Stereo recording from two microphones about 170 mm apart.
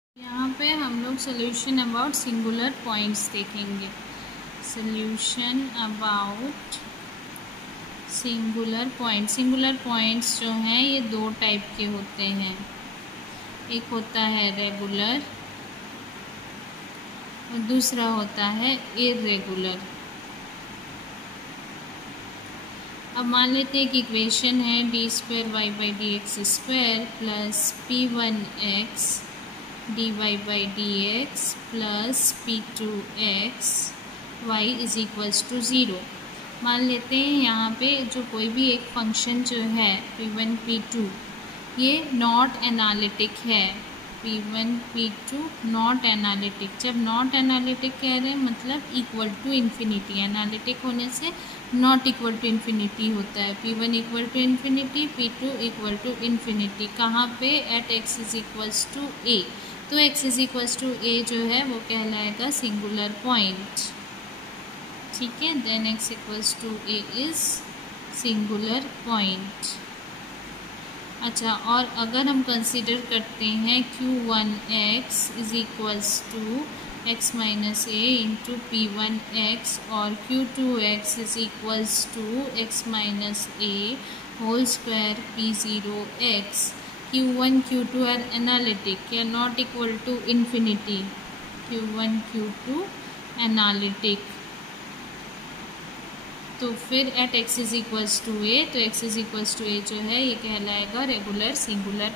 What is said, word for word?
यहाँ पे हम लोग सोल्यूशन अबाउट सिंगुलर पॉइंट्स देखेंगे। Solution about singular point. Singular points जो हैं ये दो टाइप के होते हैं, एक होता है रेगुलर और दूसरा होता है इर्रेगुलर। अब मान लेते हैं कि इक्वेशन है D square Y by D x square plus P one x D Y by D x plus P to x Y is equals to zero. मान लेते हैं यहाँ पे जो कोई भी एक फंक्शन जो है पी वन पी टू ये नॉट एनालिटिक है। P one P to not analytic. जब नॉट एनालिटिक कह रहे हैं मतलब इक्वल टू इन्फिनिटी। एनालिटिक होने से नॉट इक्वल टू इन्फिनिटी होता है। P one equal to infinity, P two equal to infinity. कहाँ पे? Eight x is equals to ए। तो एक्स इज इक्वल्स टू ए जो है वो कहलाएगा सिंगुलर पॉइंट। ठीक है, then x equals to A is singular point. अच्छा, और अगर हम कंसीडर करते हैं Q one x is equals to x minus A into P one x और Q to x is equals to x minus A whole square P zero x. Q one Q to are analytic या not equal to infinity. Q one Q to analytic. तो फिर eight x is equals to ए, तो x is equals to ए जो है ये कहलाएगा regular singular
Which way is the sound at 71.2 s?
30° left (ahead or behind).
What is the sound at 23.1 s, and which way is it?
Speech, 30° left (ahead or behind).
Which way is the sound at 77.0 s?
30° left (ahead or behind).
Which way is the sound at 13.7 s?
30° left (ahead or behind).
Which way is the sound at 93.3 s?
30° left (ahead or behind).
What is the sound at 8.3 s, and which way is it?
Speech, 25° left (ahead or behind).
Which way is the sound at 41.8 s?
25° left (ahead or behind).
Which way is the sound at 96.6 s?
30° left (ahead or behind).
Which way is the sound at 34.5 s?
30° left (ahead or behind).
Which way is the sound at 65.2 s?
30° left (ahead or behind).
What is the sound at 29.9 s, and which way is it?
Speech, 30° left (ahead or behind).